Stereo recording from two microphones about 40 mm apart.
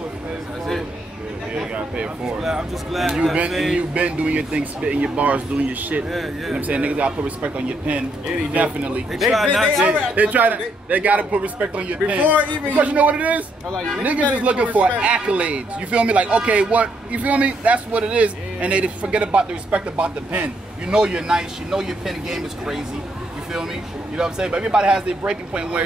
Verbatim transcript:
That's it. Yeah, you gotta pay it forward. I'm just glad. And you've been, and you've been doing your thing, spitting your bars, doing your shit. Yeah, yeah. You know what I'm saying? Yeah. Niggas gotta put respect on your pen. Yeah, definitely. They, they try they, not they, to. They, they try to. They, they gotta put respect on your Before pen. Before even. Because you know what it is? Like, niggas is looking for accolades. You feel me? Like, okay, what? You feel me? That's what it is. Yeah. And they forget about the respect about the pen. You know you're nice. You know your pen game is crazy. You feel me? You know what I'm saying? But everybody has their breaking point where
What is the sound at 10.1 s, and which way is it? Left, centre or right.
A man's voice, right.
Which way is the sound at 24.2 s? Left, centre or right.
Centre.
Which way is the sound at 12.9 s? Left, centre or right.
Right.